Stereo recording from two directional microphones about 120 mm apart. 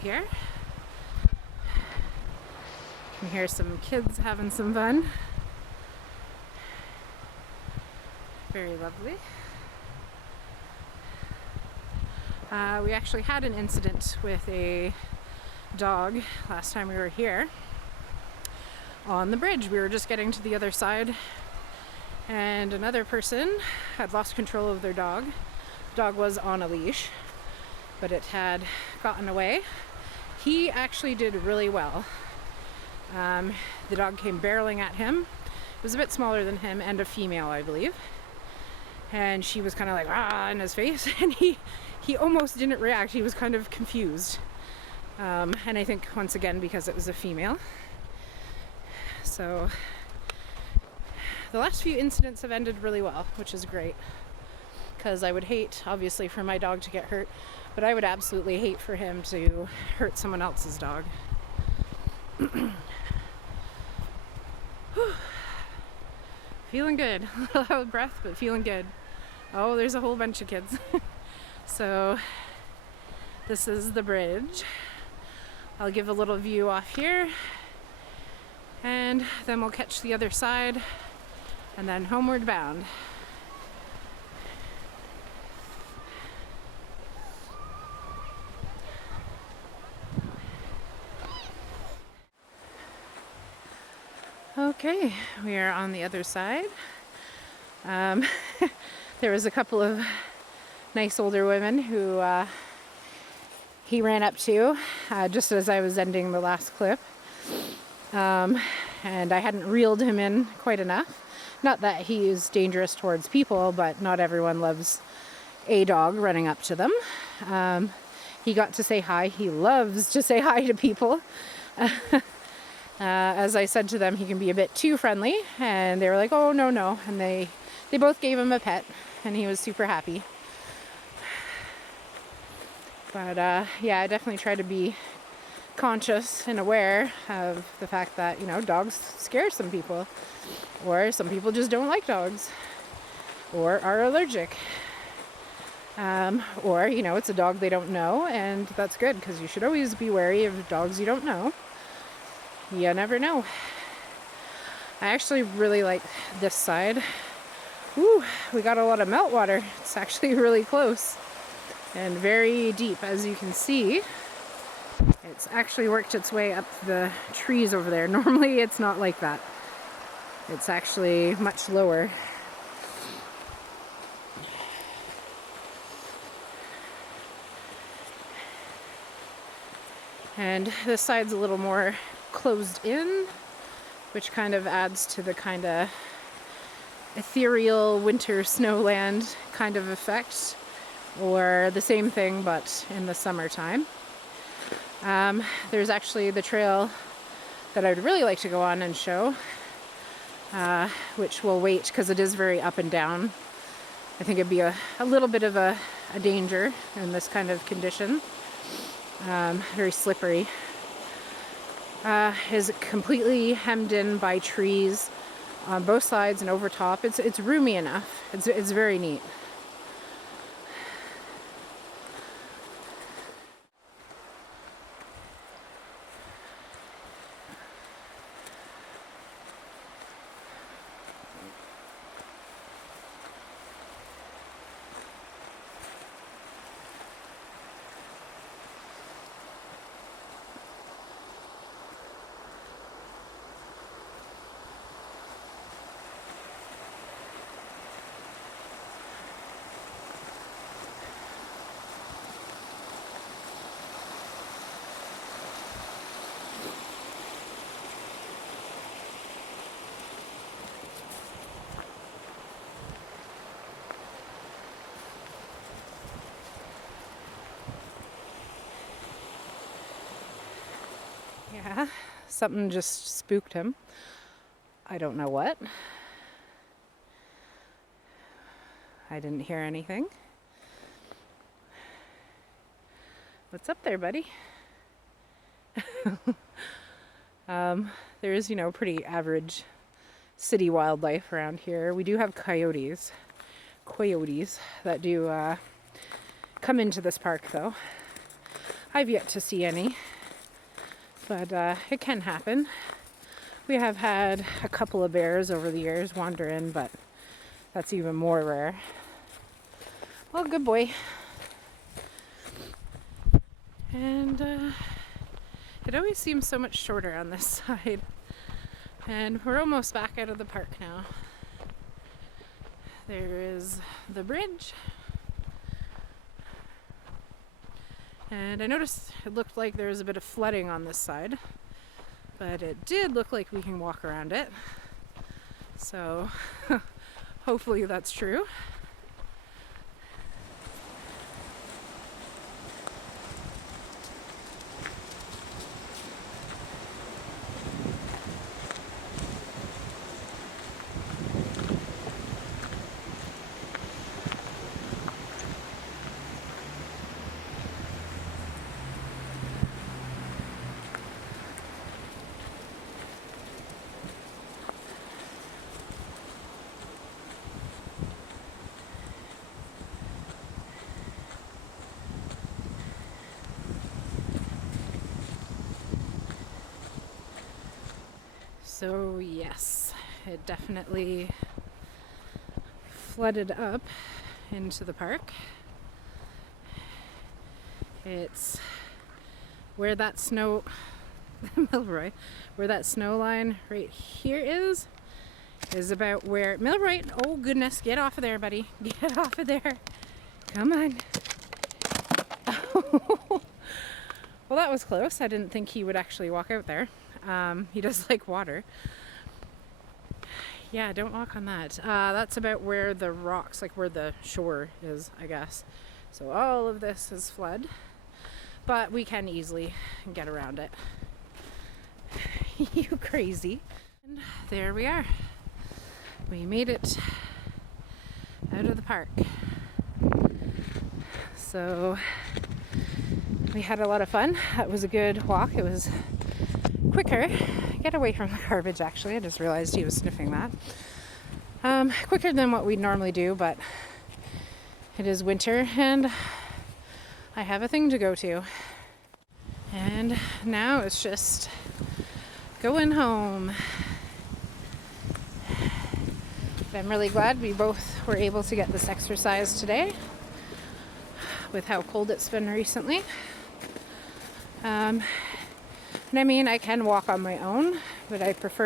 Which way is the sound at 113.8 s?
10° right (ahead or behind).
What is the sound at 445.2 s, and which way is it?
Speech, 5° right (ahead or behind).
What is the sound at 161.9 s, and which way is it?
Speech, 5° right (ahead or behind).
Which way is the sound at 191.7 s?
5° right (ahead or behind).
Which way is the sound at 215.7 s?
5° right (ahead or behind).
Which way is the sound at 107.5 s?
10° right (ahead or behind).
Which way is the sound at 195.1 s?
Centre (ahead or behind).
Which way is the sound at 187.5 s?
5° left (ahead or behind).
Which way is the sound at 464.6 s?
Centre (ahead or behind).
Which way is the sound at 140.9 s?
10° right (ahead or behind).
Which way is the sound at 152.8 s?
10° right (ahead or behind).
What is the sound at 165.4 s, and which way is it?
Speech, 15° left (ahead or behind).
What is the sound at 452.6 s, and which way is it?
Speech, centre (ahead or behind).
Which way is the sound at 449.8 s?
Centre (ahead or behind).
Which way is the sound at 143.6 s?
10° right (ahead or behind).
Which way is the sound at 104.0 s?
5° right (ahead or behind).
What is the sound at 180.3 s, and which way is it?
Speech, centre (ahead or behind).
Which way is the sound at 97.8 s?
5° right (ahead or behind).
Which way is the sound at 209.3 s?
5° right (ahead or behind).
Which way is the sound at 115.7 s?
5° left (ahead or behind).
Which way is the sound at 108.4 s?
5° right (ahead or behind).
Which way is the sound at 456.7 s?
5° right (ahead or behind).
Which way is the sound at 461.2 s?
10° right (ahead or behind).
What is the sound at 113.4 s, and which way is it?
Speech, 25° right (ahead or behind).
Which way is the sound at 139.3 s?
5° right (ahead or behind).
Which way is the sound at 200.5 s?
5° right (ahead or behind).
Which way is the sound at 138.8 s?
35° right (ahead or behind).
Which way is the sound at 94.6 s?
5° left (ahead or behind).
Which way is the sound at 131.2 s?
Centre (ahead or behind).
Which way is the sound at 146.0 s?
10° right (ahead or behind).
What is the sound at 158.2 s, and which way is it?
Speech, 5° right (ahead or behind).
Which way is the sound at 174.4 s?
60° left (ahead or behind).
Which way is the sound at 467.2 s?
20° right (ahead or behind).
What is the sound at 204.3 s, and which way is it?
Speech, 5° right (ahead or behind).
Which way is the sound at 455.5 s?
Centre (ahead or behind).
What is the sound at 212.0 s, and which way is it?
Speech, 5° right (ahead or behind).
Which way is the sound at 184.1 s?
5° left (ahead or behind).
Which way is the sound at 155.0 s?
5° right (ahead or behind).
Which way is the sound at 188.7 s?
10° left (ahead or behind).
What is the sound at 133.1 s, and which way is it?
Speech, 5° right (ahead or behind).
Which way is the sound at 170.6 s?
15° left (ahead or behind).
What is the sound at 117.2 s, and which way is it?
Speech, 5° right (ahead or behind).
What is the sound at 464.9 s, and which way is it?
Speech, 15° right (ahead or behind).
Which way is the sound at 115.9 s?
10° right (ahead or behind).